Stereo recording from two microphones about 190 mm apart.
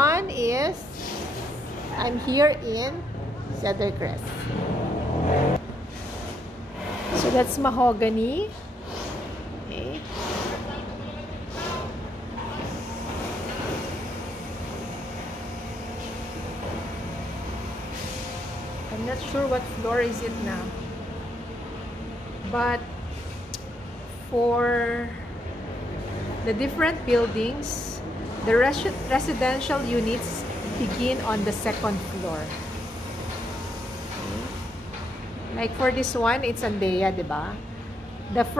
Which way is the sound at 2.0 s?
20° right (ahead or behind).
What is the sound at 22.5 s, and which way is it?
A woman's voice, centre (ahead or behind).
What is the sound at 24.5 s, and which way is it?
A woman's voice, 5° left (ahead or behind).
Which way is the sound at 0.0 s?
15° right (ahead or behind).